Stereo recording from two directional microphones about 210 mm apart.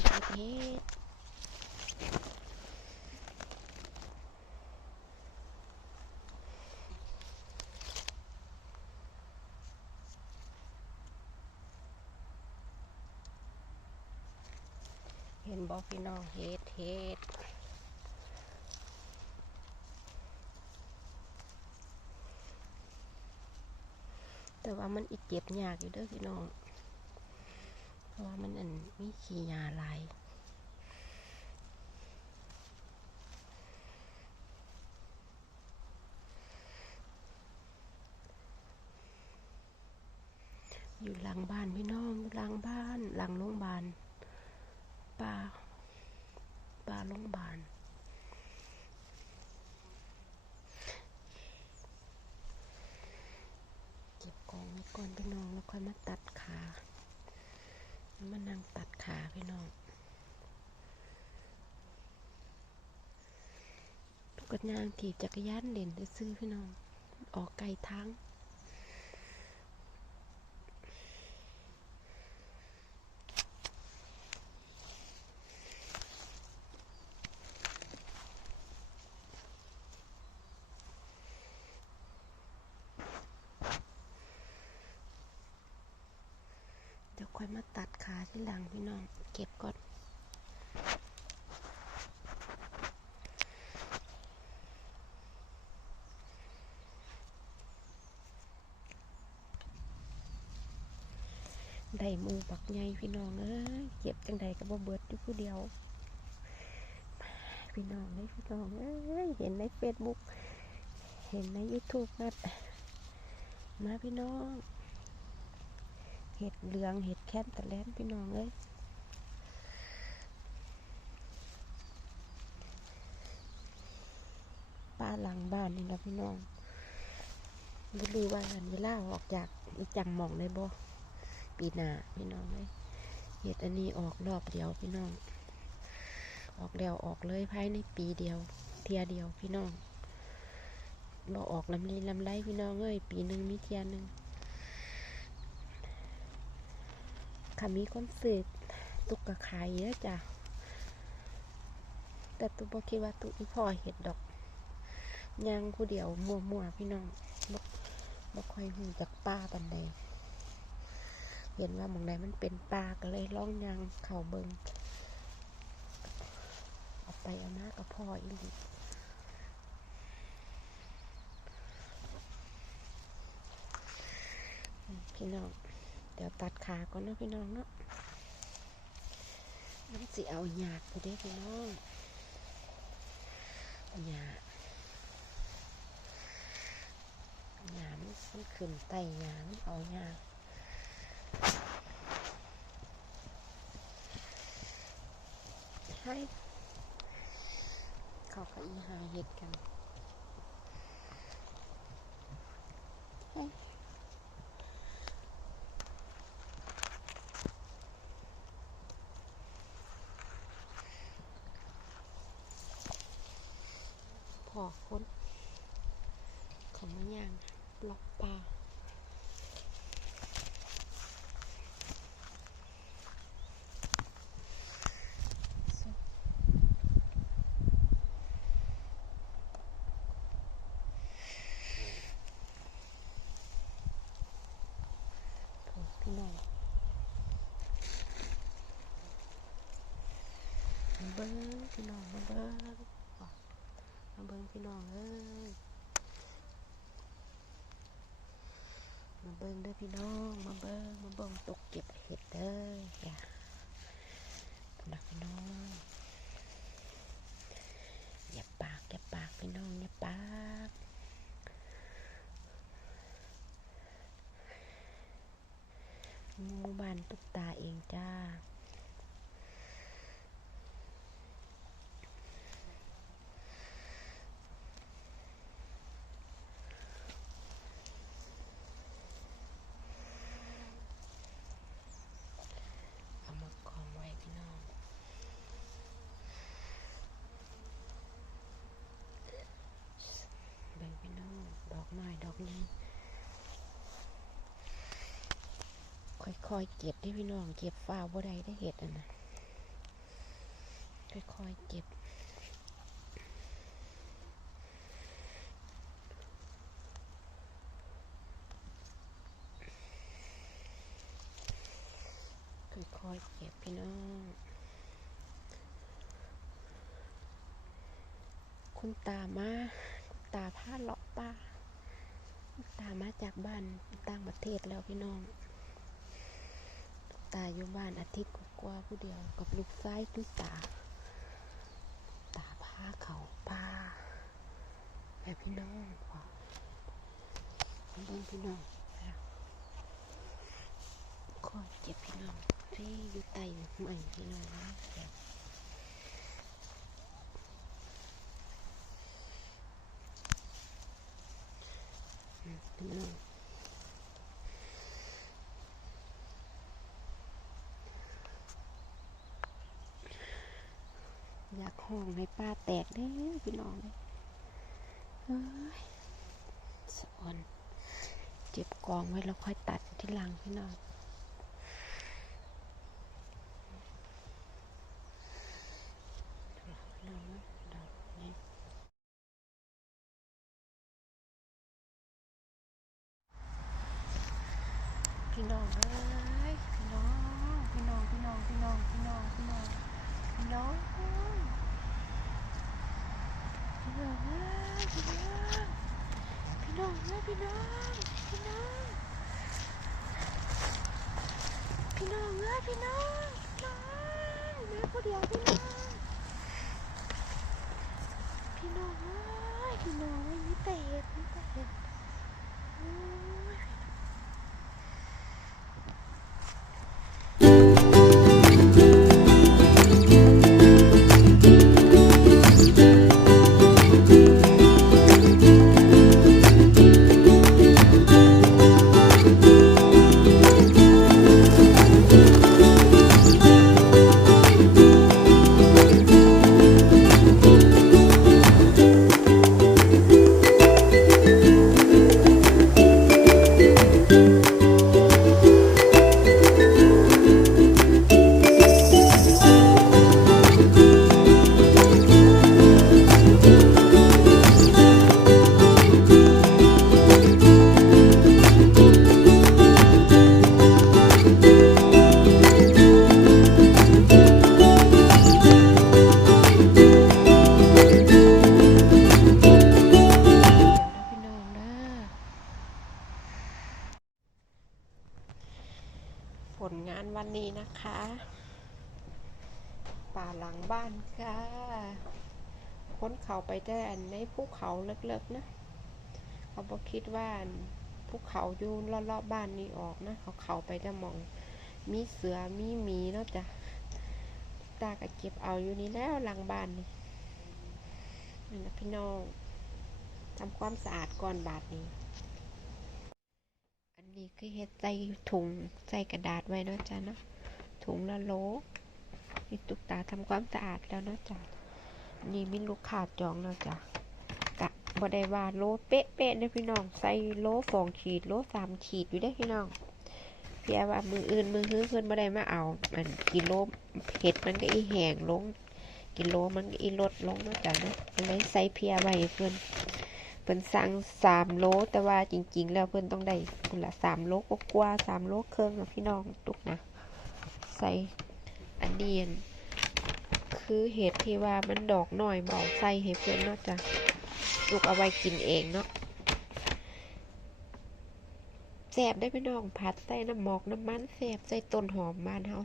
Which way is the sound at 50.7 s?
5° left (ahead or behind).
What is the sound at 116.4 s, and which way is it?
Speech, 5° left (ahead or behind).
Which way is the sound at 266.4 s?
10° left (ahead or behind).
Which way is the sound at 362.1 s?
10° left (ahead or behind).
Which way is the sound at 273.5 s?
Centre (ahead or behind).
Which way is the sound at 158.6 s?
15° left (ahead or behind).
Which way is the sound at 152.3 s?
10° left (ahead or behind).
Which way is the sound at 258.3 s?
5° left (ahead or behind).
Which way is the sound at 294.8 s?
Centre (ahead or behind).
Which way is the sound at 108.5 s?
5° left (ahead or behind).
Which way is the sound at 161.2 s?
15° left (ahead or behind).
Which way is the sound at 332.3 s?
20° left (ahead or behind).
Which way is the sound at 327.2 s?
15° left (ahead or behind).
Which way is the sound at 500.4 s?
5° right (ahead or behind).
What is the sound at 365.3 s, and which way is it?
Speech, 10° left (ahead or behind).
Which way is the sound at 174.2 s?
10° left (ahead or behind).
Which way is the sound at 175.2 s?
5° left (ahead or behind).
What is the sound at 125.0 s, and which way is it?
Speech, 15° left (ahead or behind).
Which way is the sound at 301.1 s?
5° left (ahead or behind).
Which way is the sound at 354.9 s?
15° right (ahead or behind).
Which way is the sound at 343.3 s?
Centre (ahead or behind).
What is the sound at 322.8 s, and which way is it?
Speech, 10° left (ahead or behind).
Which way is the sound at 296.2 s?
5° left (ahead or behind).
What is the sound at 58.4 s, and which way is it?
Speech, 5° left (ahead or behind).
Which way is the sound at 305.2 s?
5° right (ahead or behind).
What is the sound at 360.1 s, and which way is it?
Sniff, centre (ahead or behind).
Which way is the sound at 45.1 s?
5° left (ahead or behind).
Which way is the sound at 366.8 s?
20° left (ahead or behind).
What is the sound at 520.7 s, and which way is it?
A woman's voice, 10° right (ahead or behind).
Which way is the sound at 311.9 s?
15° left (ahead or behind).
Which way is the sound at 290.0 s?
10° left (ahead or behind).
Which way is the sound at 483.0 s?
Centre (ahead or behind).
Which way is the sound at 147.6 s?
10° left (ahead or behind).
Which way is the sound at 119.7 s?
10° left (ahead or behind).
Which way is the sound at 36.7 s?
5° left (ahead or behind).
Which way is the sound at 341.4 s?
15° left (ahead or behind).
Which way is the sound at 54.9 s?
10° left (ahead or behind).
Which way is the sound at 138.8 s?
5° left (ahead or behind).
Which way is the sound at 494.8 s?
Centre (ahead or behind).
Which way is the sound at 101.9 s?
5° left (ahead or behind).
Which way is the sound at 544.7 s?
Centre (ahead or behind).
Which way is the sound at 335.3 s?
15° left (ahead or behind).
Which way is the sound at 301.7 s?
5° left (ahead or behind).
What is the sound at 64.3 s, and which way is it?
Speech, 5° left (ahead or behind).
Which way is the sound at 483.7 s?
Centre (ahead or behind).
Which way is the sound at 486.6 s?
Centre (ahead or behind).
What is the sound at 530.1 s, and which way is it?
Speech, 5° right (ahead or behind).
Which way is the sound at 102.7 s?
5° left (ahead or behind).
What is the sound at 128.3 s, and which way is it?
Speech, 20° left (ahead or behind).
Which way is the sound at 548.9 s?
Centre (ahead or behind).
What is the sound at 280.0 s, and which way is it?
Vehicle, 10° left (ahead or behind).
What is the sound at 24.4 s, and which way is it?
Speech, 10° left (ahead or behind).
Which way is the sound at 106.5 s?
10° left (ahead or behind).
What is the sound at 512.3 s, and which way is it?
A woman's voice, centre (ahead or behind).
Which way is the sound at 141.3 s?
5° left (ahead or behind).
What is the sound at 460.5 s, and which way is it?
Music, centre (ahead or behind).